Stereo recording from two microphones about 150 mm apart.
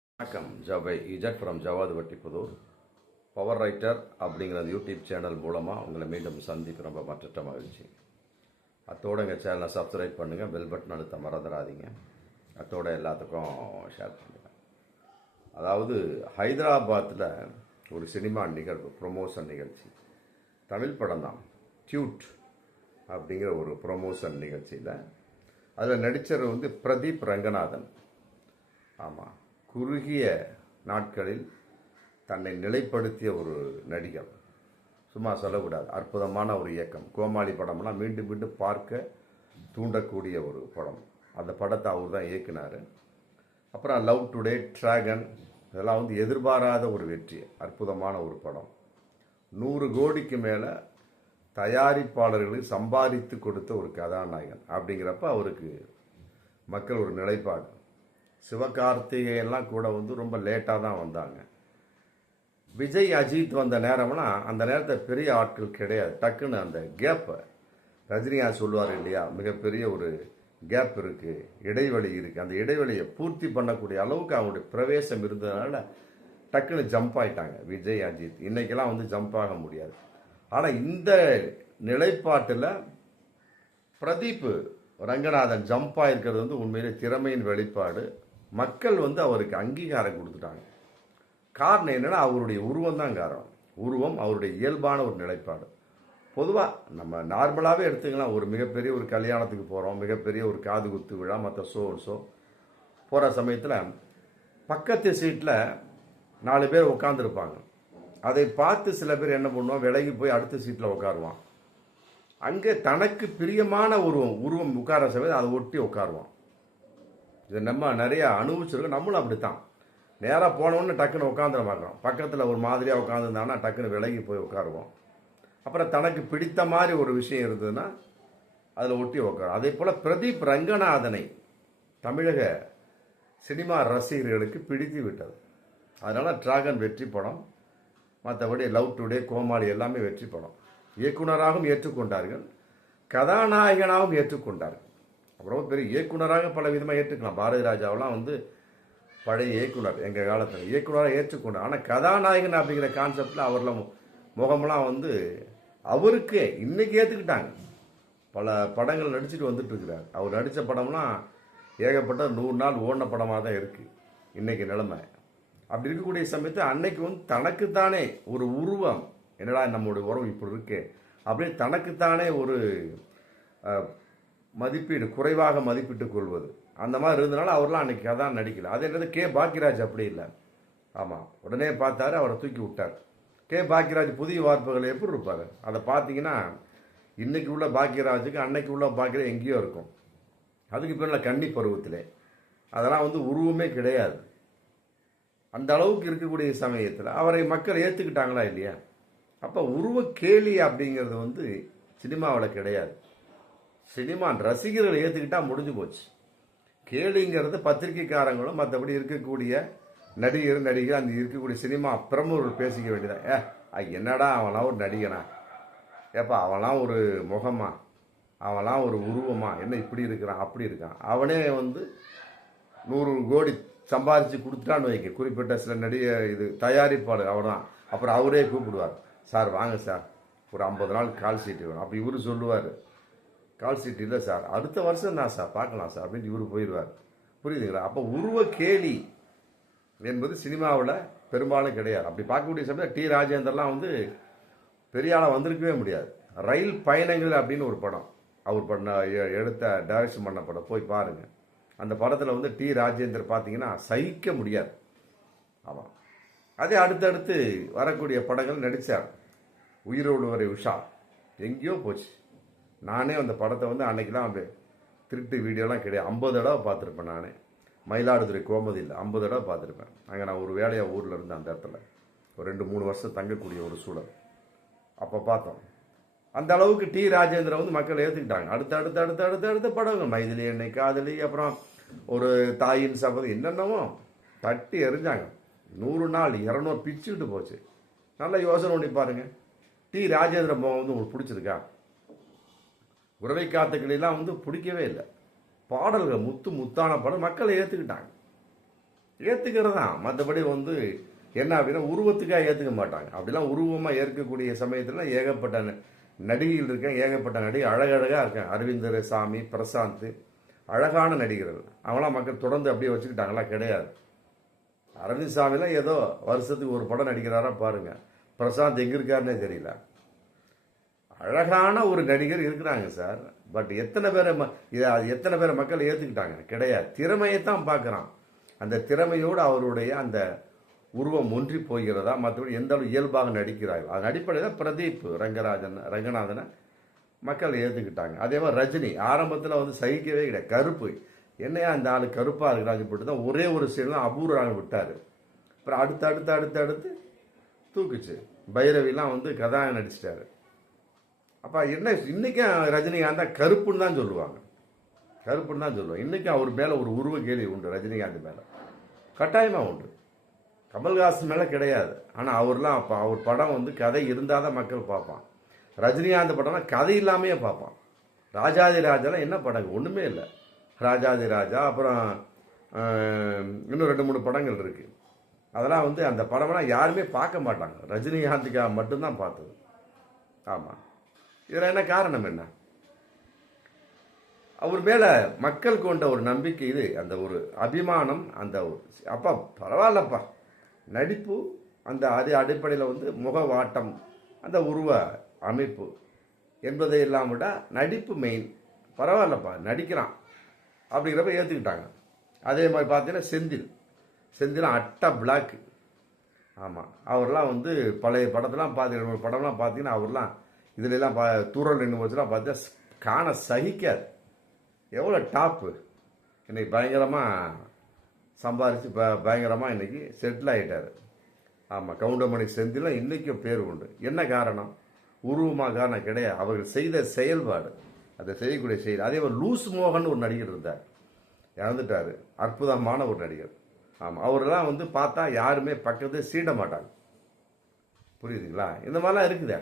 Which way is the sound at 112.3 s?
15° right (ahead or behind).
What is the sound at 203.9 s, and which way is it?
Speech, 15° right (ahead or behind).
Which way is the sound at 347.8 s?
10° right (ahead or behind).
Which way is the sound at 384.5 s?
15° right (ahead or behind).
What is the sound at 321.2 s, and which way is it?
A man's voice, 15° right (ahead or behind).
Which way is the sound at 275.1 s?
15° right (ahead or behind).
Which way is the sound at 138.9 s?
15° right (ahead or behind).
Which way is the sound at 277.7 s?
10° right (ahead or behind).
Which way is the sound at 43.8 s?
10° right (ahead or behind).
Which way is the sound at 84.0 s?
10° right (ahead or behind).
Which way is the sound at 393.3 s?
15° right (ahead or behind).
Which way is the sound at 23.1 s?
15° right (ahead or behind).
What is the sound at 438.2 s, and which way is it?
A man's voice, 15° right (ahead or behind).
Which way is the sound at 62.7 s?
15° right (ahead or behind).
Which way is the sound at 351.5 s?
15° right (ahead or behind).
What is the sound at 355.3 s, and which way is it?
A man's voice, 15° right (ahead or behind).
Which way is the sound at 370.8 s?
10° right (ahead or behind).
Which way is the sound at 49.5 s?
15° right (ahead or behind).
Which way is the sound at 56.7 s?
15° right (ahead or behind).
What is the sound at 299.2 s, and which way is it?
Speech, 15° right (ahead or behind).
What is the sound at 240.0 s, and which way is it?
Speech, 10° right (ahead or behind).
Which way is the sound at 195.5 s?
10° right (ahead or behind).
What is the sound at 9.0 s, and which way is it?
A man's voice, 10° right (ahead or behind).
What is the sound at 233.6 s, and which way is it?
Speech, 15° right (ahead or behind).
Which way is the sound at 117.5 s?
10° right (ahead or behind).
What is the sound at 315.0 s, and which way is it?
A man's voice, 15° right (ahead or behind).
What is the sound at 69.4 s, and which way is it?
Speech, 15° right (ahead or behind).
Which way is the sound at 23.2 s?
15° right (ahead or behind).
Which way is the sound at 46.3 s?
15° right (ahead or behind).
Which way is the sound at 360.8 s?
15° right (ahead or behind).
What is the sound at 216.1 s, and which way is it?
A man's voice, 10° right (ahead or behind).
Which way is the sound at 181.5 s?
15° right (ahead or behind).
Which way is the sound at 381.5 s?
15° right (ahead or behind).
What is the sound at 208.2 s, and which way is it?
A man's voice, 15° right (ahead or behind).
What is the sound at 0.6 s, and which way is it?
A man's voice, 10° right (ahead or behind).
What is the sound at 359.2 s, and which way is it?
A man's voice, 15° right (ahead or behind).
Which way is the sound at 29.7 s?
15° right (ahead or behind).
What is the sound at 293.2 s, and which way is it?
Speech, 10° right (ahead or behind).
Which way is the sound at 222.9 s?
10° right (ahead or behind).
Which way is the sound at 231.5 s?
10° right (ahead or behind).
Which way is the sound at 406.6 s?
15° right (ahead or behind).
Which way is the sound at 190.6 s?
10° right (ahead or behind).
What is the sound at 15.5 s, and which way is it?
A man's voice, 15° right (ahead or behind).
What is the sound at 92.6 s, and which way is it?
A man's voice, 15° right (ahead or behind).